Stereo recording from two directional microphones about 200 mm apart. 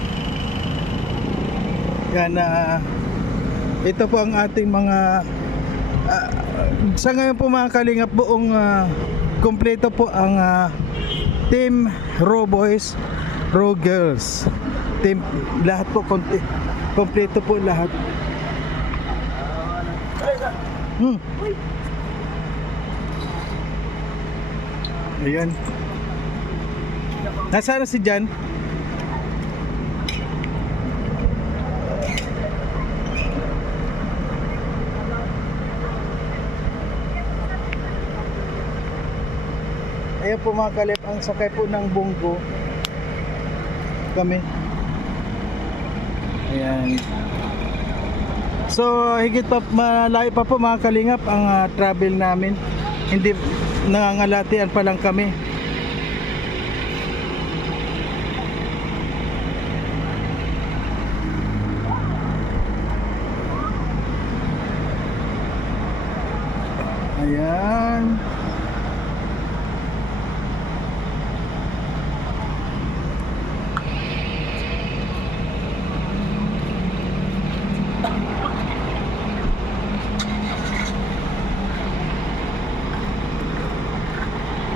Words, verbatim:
Yan, uh, ito po ang ating mga uh, sa ngayon po mga kalingap, buong uh, kompleto po ang uh, Team Raw Boys, Raw Girls team, lahat po kompleto po lahat. hmm. Ayan, nasaan na si Jan? Ayan po mga kalip, ang sakay po ng bunggo kami. Ayan. So higit pa, malayo pa po mga kalingap ang uh, travel namin. Hindi, nangangalatian pa lang kami. Ayan.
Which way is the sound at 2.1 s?
35° left (ahead or behind).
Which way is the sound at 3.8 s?
45° left (ahead or behind).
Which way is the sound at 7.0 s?
55° left (ahead or behind).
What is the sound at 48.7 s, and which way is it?
Speech, 15° left (ahead or behind).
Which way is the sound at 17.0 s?
40° left (ahead or behind).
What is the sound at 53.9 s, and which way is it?
Speech, 35° left (ahead or behind).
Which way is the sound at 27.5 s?
30° left (ahead or behind).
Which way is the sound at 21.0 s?
35° left (ahead or behind).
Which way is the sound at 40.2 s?
15° left (ahead or behind).